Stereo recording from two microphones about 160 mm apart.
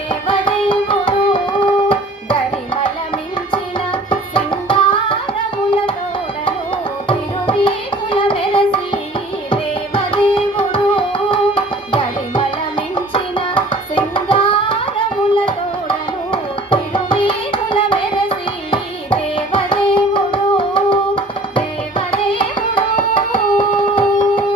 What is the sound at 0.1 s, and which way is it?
Tabla, 30° left (ahead or behind).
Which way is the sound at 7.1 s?
35° left (ahead or behind).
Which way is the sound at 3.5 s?
35° left (ahead or behind).